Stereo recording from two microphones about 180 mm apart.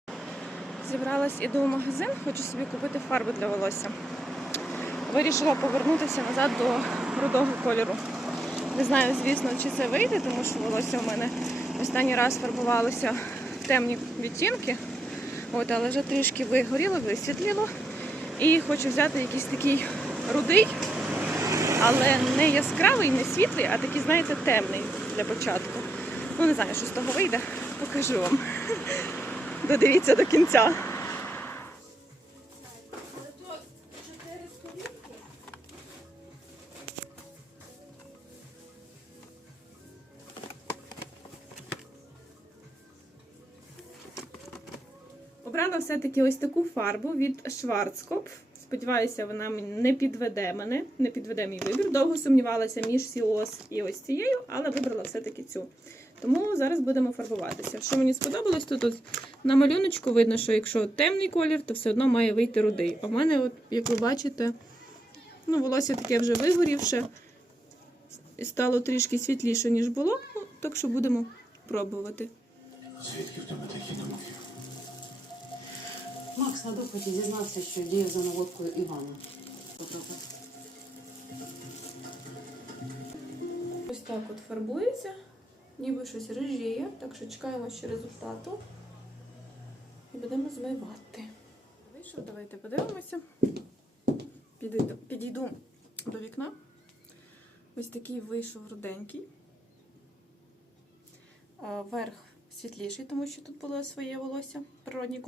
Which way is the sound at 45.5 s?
15° left (ahead or behind).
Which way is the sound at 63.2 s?
25° left (ahead or behind).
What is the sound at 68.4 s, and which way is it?
Speech, 15° left (ahead or behind).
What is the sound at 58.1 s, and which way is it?
Speech, 25° left (ahead or behind).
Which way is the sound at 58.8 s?
5° left (ahead or behind).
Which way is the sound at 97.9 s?
10° left (ahead or behind).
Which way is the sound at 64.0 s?
20° left (ahead or behind).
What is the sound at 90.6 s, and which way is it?
Speech, centre (ahead or behind).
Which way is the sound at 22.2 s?
Centre (ahead or behind).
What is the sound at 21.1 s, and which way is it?
Vehicle, 10° right (ahead or behind).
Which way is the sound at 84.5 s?
Centre (ahead or behind).